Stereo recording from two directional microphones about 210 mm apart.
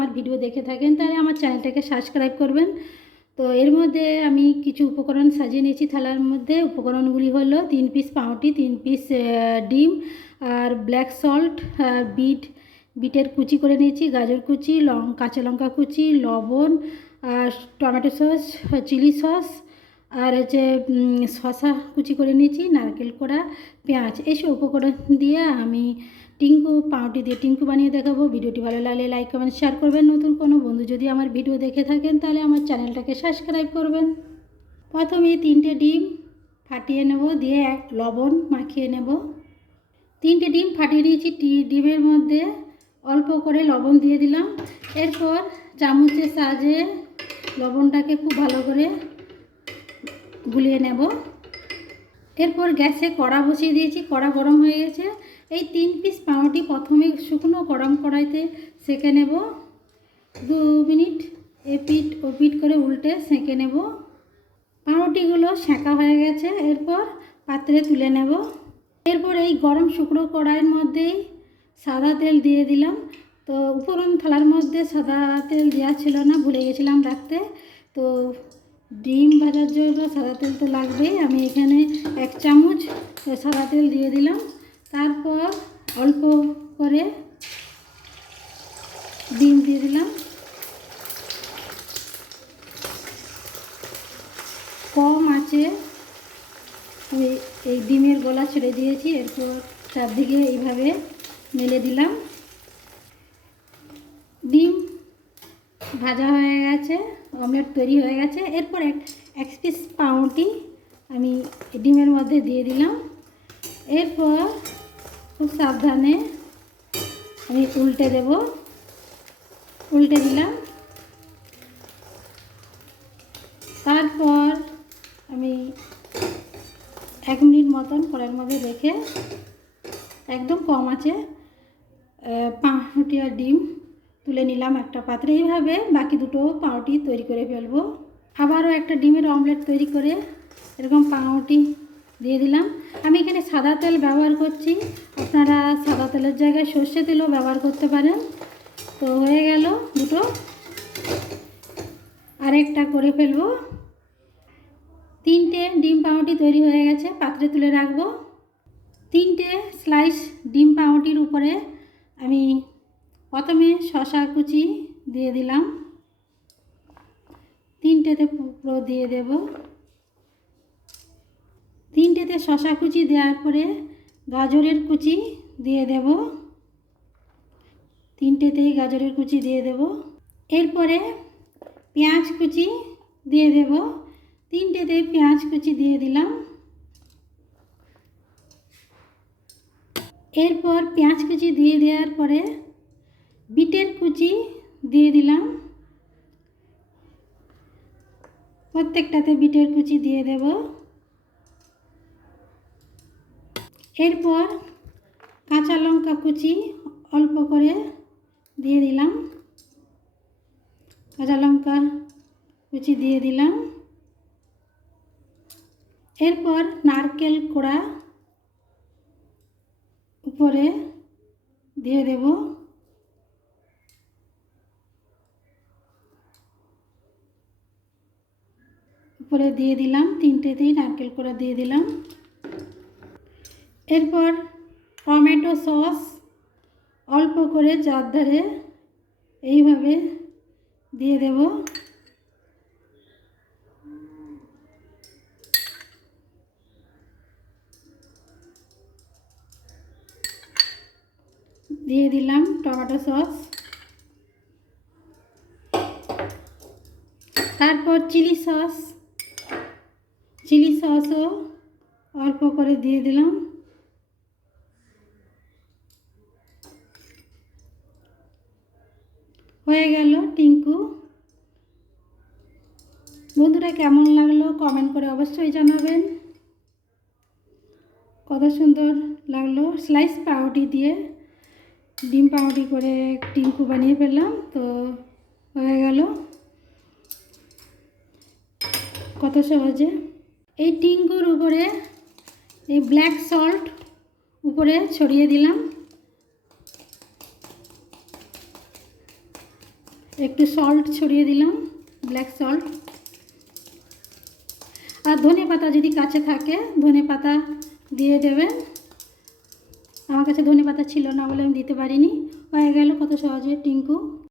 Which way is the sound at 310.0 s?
40° left (ahead or behind).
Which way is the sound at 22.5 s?
40° left (ahead or behind).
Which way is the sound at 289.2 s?
35° left (ahead or behind).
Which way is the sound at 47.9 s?
45° left (ahead or behind).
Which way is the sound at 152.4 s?
40° left (ahead or behind).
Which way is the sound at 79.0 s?
45° left (ahead or behind).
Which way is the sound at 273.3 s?
40° left (ahead or behind).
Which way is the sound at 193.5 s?
40° left (ahead or behind).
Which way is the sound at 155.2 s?
35° left (ahead or behind).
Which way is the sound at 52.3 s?
40° left (ahead or behind).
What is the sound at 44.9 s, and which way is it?
A woman's voice, 45° left (ahead or behind).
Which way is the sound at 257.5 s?
40° left (ahead or behind).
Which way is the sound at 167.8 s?
40° left (ahead or behind).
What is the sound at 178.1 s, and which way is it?
A woman's voice, 35° left (ahead or behind).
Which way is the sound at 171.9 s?
30° left (ahead or behind).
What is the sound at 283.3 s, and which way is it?
A woman's voice, 40° left (ahead or behind).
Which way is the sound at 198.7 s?
35° left (ahead or behind).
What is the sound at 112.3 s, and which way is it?
A woman's voice, 40° left (ahead or behind).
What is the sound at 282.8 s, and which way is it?
Dishes, 45° left (ahead or behind).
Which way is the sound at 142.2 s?
40° left (ahead or behind).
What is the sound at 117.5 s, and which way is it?
A woman's voice, 45° left (ahead or behind).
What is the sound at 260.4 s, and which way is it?
A woman's voice, 35° left (ahead or behind).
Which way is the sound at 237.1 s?
40° left (ahead or behind).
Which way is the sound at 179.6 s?
30° left (ahead or behind).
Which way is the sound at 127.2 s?
35° left (ahead or behind).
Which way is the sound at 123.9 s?
35° left (ahead or behind).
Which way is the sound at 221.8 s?
40° left (ahead or behind).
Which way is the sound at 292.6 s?
40° left (ahead or behind).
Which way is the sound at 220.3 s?
40° left (ahead or behind).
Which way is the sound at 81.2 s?
45° left (ahead or behind).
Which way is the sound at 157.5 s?
40° left (ahead or behind).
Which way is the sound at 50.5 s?
45° left (ahead or behind).